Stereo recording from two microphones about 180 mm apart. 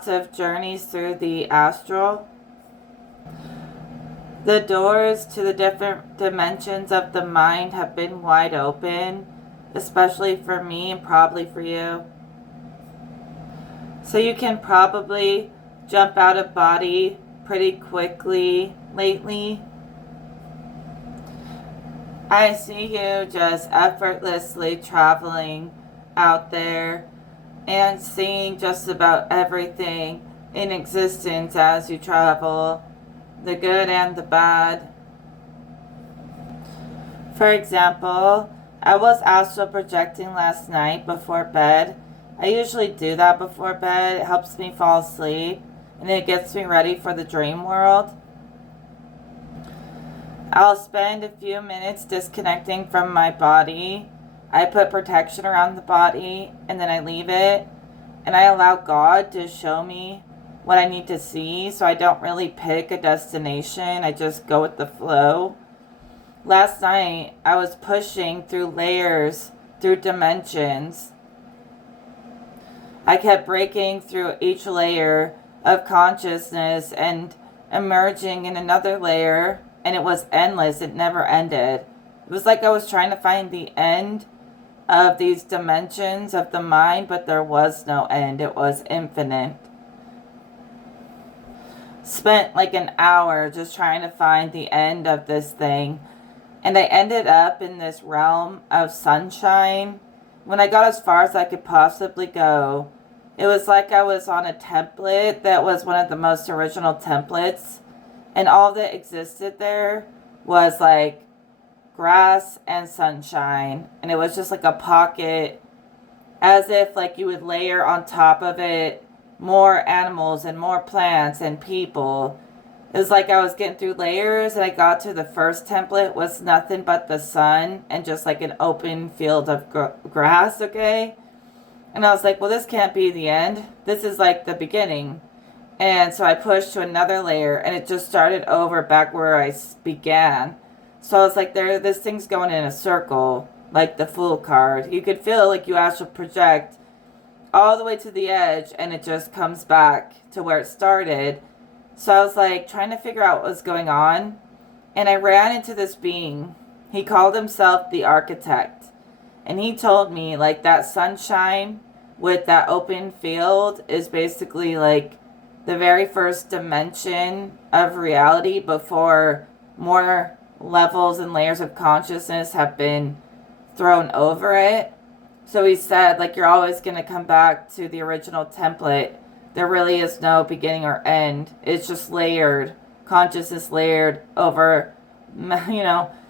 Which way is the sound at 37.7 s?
15° right (ahead or behind).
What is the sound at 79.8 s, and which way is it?
A woman's voice, 15° right (ahead or behind).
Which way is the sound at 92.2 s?
15° right (ahead or behind).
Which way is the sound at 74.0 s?
15° right (ahead or behind).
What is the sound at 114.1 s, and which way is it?
Speech, 15° right (ahead or behind).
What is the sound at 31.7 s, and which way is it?
A woman's voice, 15° right (ahead or behind).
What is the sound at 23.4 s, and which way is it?
A woman's voice, 15° right (ahead or behind).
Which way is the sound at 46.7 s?
15° right (ahead or behind).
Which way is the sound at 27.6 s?
15° right (ahead or behind).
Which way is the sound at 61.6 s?
15° right (ahead or behind).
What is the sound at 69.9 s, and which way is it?
A woman's voice, 15° right (ahead or behind).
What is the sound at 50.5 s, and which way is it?
Speech, 15° right (ahead or behind).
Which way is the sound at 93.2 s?
20° right (ahead or behind).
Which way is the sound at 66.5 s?
15° right (ahead or behind).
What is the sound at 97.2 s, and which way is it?
Speech, 15° right (ahead or behind).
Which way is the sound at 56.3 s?
15° right (ahead or behind).